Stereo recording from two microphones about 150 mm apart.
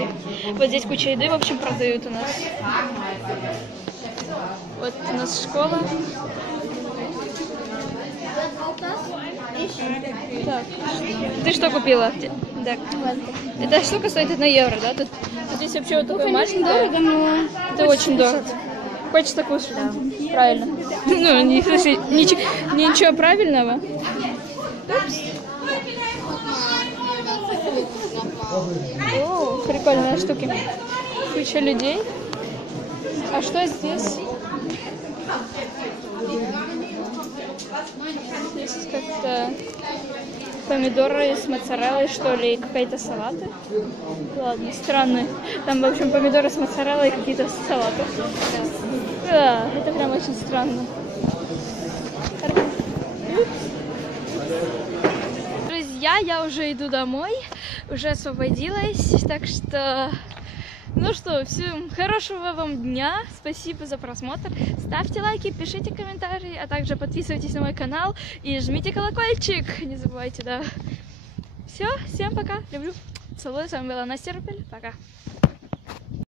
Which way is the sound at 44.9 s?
15° right (ahead or behind).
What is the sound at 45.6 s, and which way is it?
A woman's voice, 10° left (ahead or behind).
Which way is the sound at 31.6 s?
Centre (ahead or behind).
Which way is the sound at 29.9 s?
20° left (ahead or behind).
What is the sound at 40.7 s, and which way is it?
A woman's voice, centre (ahead or behind).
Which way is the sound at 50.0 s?
20° right (ahead or behind).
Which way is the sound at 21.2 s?
50° right (ahead or behind).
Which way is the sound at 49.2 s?
5° right (ahead or behind).